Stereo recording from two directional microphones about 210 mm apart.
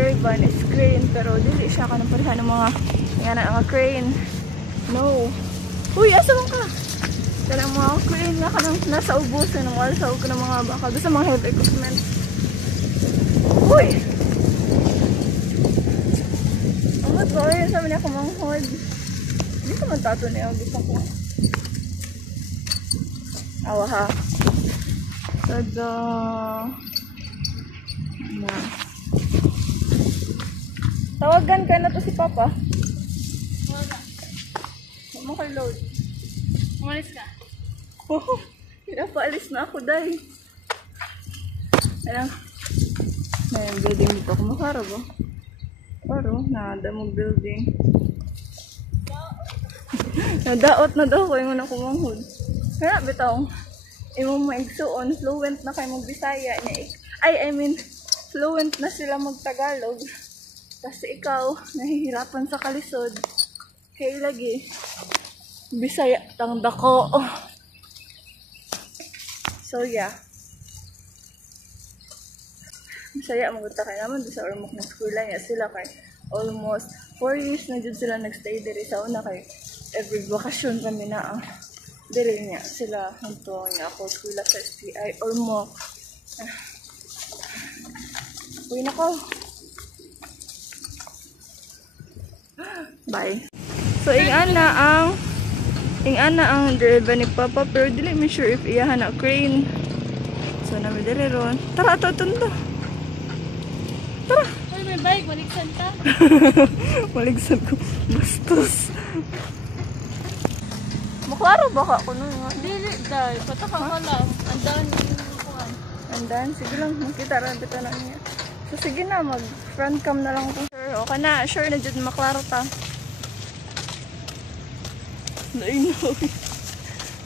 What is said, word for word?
Van is crane, pero dili siya ka ng parihan ng mga nga na mga crane. No. Uy, asa mo ka? Kaya mga crane nga ka nang nasa ubusan ng wala sa uko ng mga baka. Doon sa mga heavy equipment. Uy! Ang matbawin sa mga kumanghod. Hindi ka man tato na yung gusto ko. Awa ha. Tada. Na. Tawagan ka na to si Papa. Wala. Huwag mo ka-load. Umalis ka? Oo. Pinapaalis na ako, day. Alam. May building dito. Kumakaro ba? Paro. Nada mong building. Nadaot na daw ko. Yung una kumanghod. Kaya bitaw. Imong maigsuon. Fluent na kayo mag-Bisaya. Ay, I mean, fluent na sila mag-Tagalog. Kasi ikaw, nahihirapan sa kalisod. Kaya lagi, Bisaya tang dako. Oh. So yeah. Bisaya magunta kay naman sa Ormoc na school lang. Sila kay almost four years na dyan sila nagstay diri sa una kay every vacation kami na ang diri niya. Sila hanto niya ako school sa S P I Ormoc. Uy na ko. Bye. So ingan na ang ingan na ang driver ni Papa, pero dili me sure if iyahan na crane. So nami diri ron. Tara to tundo. Tara. Ay may bike maligsan ta. Maligsan ko. Bastos. Maklaro ba ka kuno nga? Dili dai, pataka ka lang. Andan ni kuan. Andan sige lang makita ra bitaw na niya. So sige na mag front cam na lang ko. Sure, okay na. Sure na jud maklaro ta. No, no.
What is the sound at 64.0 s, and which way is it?
Speech, 15° right (ahead or behind).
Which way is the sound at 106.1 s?
10° left (ahead or behind).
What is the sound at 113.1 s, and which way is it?
Speech, 10° left (ahead or behind).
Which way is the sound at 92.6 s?
10° right (ahead or behind).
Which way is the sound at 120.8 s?
15° left (ahead or behind).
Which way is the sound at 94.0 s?
10° left (ahead or behind).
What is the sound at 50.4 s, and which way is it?
Speech, 20° right (ahead or behind).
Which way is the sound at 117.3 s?
10° right (ahead or behind).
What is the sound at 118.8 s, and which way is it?
Speech, 15° right (ahead or behind).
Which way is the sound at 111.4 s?
5° right (ahead or behind).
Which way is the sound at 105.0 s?
40° left (ahead or behind).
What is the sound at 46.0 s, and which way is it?
Speech, 5° left (ahead or behind).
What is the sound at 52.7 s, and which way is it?
Speech, 15° right (ahead or behind).